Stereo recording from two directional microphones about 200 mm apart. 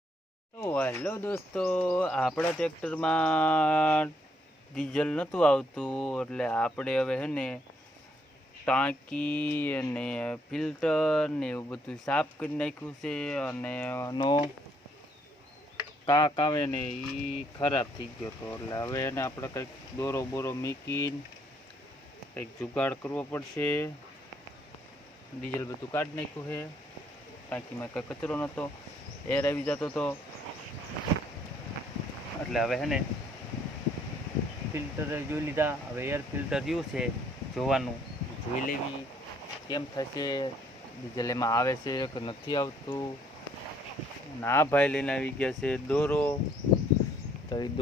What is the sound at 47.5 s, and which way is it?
Speech, 20° left (ahead or behind).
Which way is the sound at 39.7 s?
20° left (ahead or behind).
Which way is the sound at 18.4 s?
15° left (ahead or behind).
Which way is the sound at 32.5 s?
Centre (ahead or behind).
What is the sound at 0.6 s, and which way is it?
Speech, 10° left (ahead or behind).